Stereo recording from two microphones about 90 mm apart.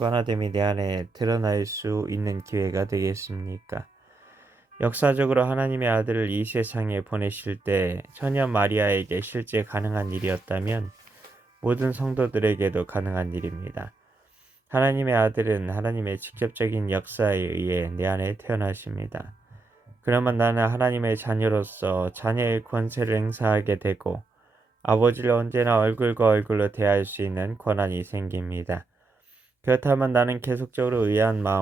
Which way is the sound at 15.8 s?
25° right (ahead or behind).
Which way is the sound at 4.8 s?
20° right (ahead or behind).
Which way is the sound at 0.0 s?
55° right (ahead or behind).